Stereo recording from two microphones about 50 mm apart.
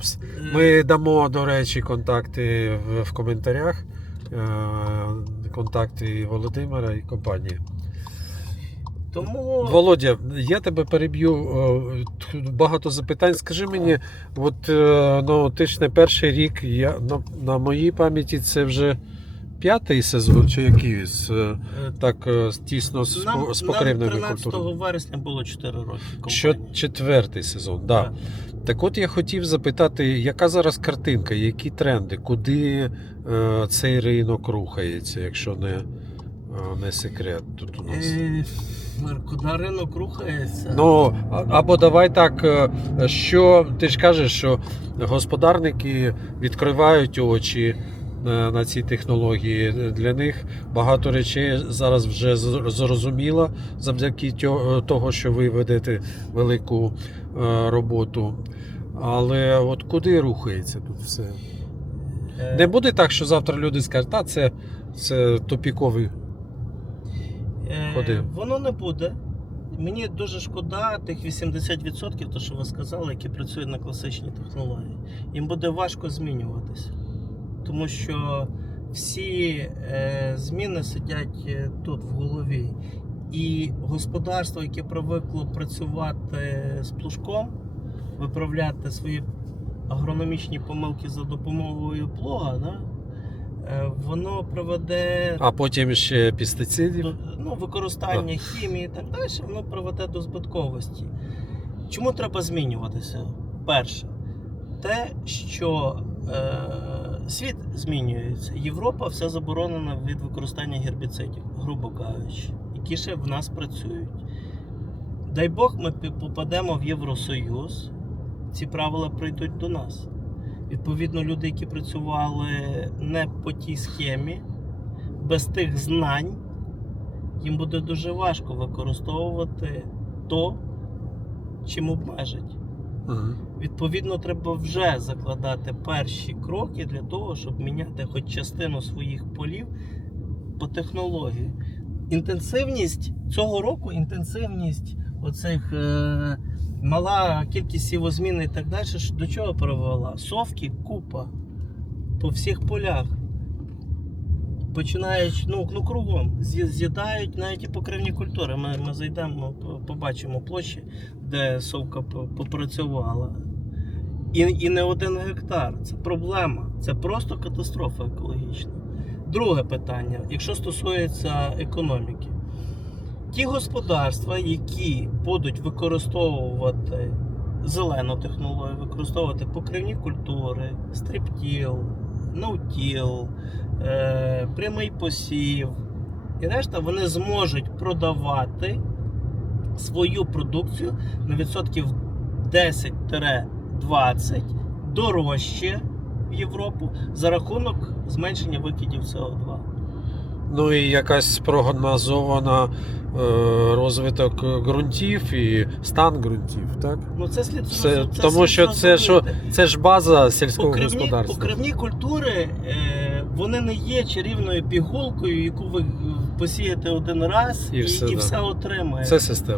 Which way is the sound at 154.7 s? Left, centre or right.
Centre.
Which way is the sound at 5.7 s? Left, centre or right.
Right.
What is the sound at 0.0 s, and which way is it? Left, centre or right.
Speech, right.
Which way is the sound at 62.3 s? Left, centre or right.
Right.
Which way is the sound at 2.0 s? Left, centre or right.
Right.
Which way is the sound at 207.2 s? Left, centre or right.
Centre.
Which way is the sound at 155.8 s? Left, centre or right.
Centre.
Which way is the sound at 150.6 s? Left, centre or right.
Centre.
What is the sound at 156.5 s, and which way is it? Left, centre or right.
Speech, centre.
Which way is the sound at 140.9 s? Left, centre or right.
Centre.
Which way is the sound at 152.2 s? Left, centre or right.
Centre.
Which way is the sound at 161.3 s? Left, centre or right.
Centre.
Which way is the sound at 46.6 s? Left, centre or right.
Centre.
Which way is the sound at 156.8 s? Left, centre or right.
Centre.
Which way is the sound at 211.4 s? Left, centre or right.
Centre.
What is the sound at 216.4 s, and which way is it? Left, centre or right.
Speech, right.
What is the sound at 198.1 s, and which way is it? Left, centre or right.
Speech, centre.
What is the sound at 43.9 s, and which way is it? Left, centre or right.
A man's voice, centre.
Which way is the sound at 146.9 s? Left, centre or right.
Centre.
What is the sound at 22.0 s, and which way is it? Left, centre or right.
Speech, centre.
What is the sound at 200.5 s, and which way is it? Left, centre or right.
Speech, centre.